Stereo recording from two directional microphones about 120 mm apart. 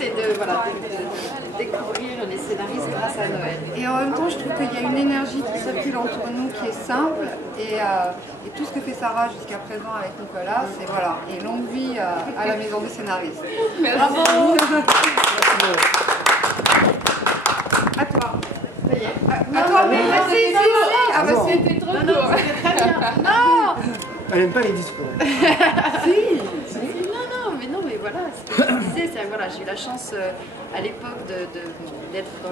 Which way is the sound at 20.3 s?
5° right (ahead or behind).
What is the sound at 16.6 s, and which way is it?
Clapping, 10° left (ahead or behind).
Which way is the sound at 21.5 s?
20° right (ahead or behind).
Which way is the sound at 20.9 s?
Centre (ahead or behind).